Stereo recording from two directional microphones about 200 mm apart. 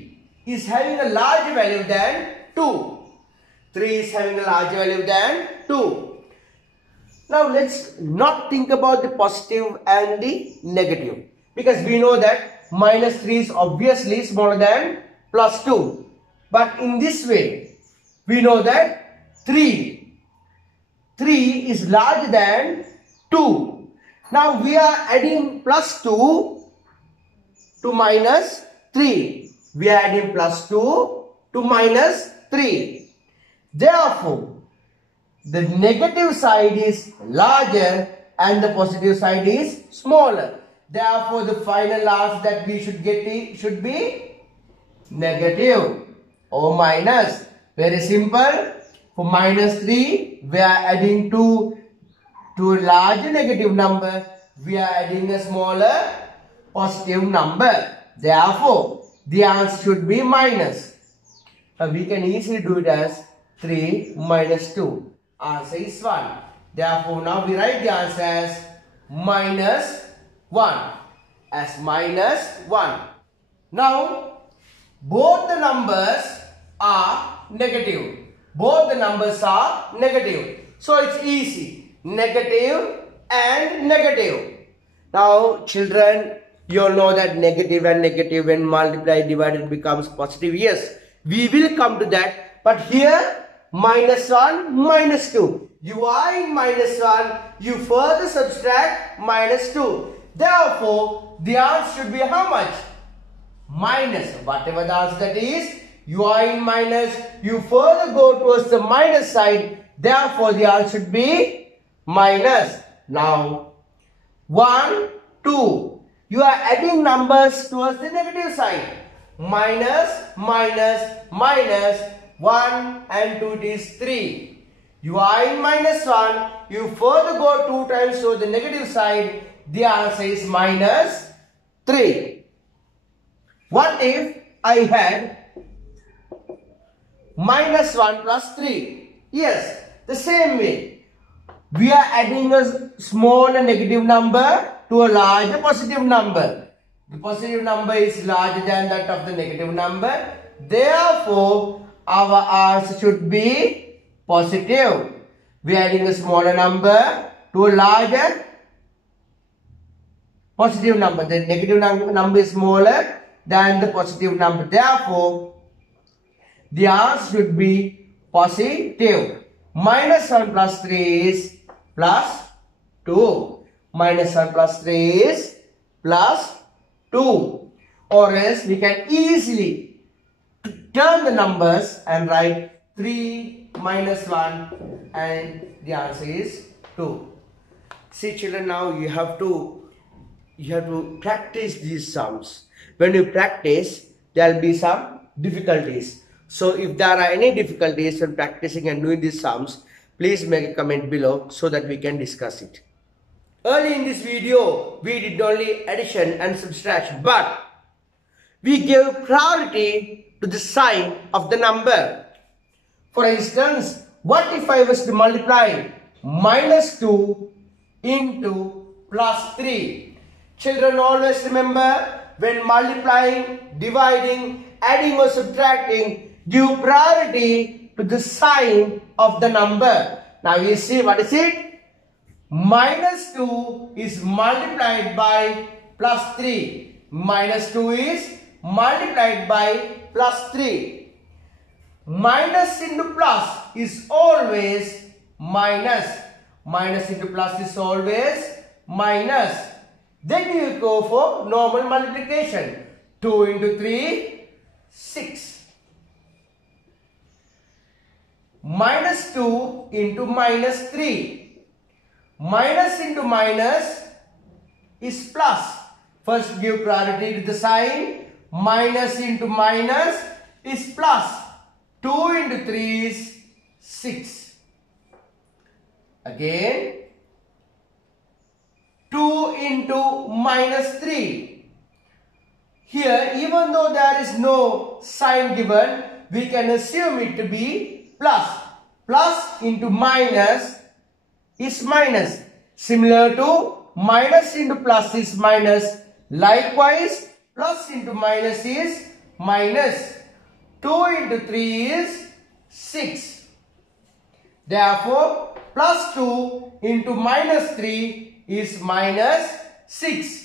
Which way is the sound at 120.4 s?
15° right (ahead or behind).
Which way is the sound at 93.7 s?
20° right (ahead or behind).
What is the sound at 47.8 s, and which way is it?
Speech, 15° right (ahead or behind).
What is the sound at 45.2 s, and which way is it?
Speech, 10° right (ahead or behind).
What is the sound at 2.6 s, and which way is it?
A man's voice, 20° right (ahead or behind).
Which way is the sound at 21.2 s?
15° right (ahead or behind).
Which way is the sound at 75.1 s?
15° right (ahead or behind).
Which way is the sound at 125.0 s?
15° right (ahead or behind).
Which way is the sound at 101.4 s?
10° right (ahead or behind).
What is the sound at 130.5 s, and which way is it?
A man's voice, 10° right (ahead or behind).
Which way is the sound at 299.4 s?
5° right (ahead or behind).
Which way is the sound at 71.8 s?
20° right (ahead or behind).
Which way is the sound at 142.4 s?
10° right (ahead or behind).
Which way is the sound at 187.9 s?
10° right (ahead or behind).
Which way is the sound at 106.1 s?
15° right (ahead or behind).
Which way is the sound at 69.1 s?
10° right (ahead or behind).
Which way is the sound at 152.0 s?
15° right (ahead or behind).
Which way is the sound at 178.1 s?
10° right (ahead or behind).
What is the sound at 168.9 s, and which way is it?
A man's voice, 10° right (ahead or behind).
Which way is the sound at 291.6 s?
5° right (ahead or behind).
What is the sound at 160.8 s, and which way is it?
Speech, 15° right (ahead or behind).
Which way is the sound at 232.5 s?
15° right (ahead or behind).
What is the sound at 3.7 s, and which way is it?
A man's voice, 20° right (ahead or behind).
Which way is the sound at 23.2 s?
5° right (ahead or behind).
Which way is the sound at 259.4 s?
15° right (ahead or behind).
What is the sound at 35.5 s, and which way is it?
A woman's voice, 20° right (ahead or behind).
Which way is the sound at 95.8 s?
20° right (ahead or behind).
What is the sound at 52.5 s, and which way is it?
Speech, 15° right (ahead or behind).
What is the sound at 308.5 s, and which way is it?
Speech, 5° right (ahead or behind).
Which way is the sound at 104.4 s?
15° right (ahead or behind).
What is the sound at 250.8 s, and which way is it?
A man's voice, 10° right (ahead or behind).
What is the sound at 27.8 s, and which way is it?
A woman's voice, 15° right (ahead or behind).